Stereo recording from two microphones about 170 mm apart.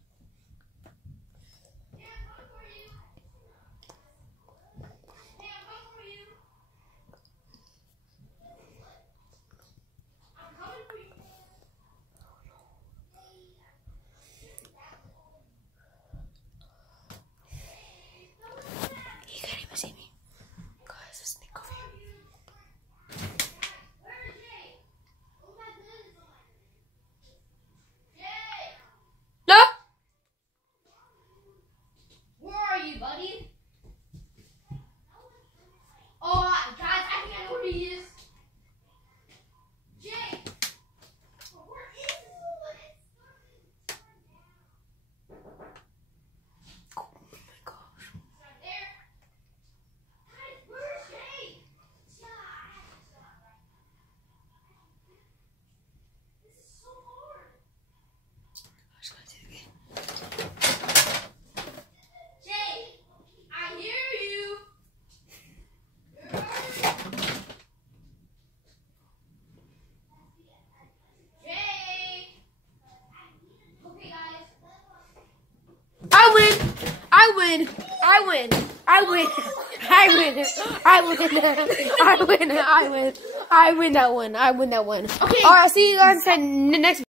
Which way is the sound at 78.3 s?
5° left (ahead or behind).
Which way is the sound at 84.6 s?
15° right (ahead or behind).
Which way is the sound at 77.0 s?
Centre (ahead or behind).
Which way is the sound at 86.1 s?
10° right (ahead or behind).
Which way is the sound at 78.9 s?
10° right (ahead or behind).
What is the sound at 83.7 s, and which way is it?
Speech, 10° left (ahead or behind).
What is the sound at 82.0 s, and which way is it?
Speech, 10° left (ahead or behind).